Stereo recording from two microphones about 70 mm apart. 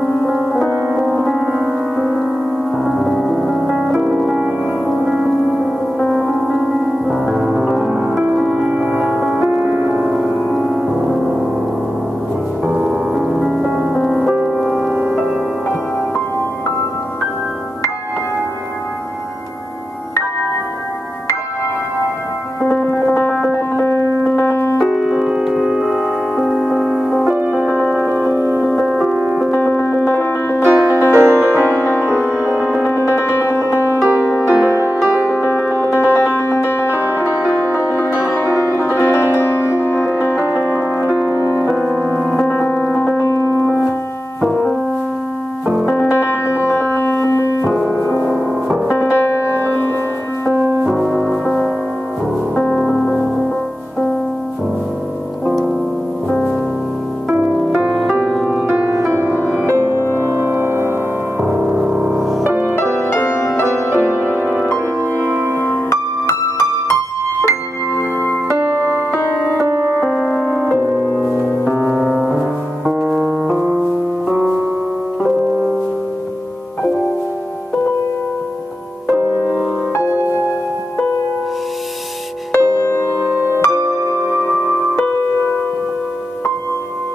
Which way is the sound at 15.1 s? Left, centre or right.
Centre.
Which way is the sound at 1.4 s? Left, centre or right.
Centre.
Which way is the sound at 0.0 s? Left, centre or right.
Centre.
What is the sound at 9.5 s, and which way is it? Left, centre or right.
Music, right.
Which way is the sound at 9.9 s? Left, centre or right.
Centre.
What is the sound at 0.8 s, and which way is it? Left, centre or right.
Music, right.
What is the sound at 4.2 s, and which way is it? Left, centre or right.
Music, centre.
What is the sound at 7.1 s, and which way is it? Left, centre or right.
Music, centre.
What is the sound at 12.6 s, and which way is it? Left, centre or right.
Music, centre.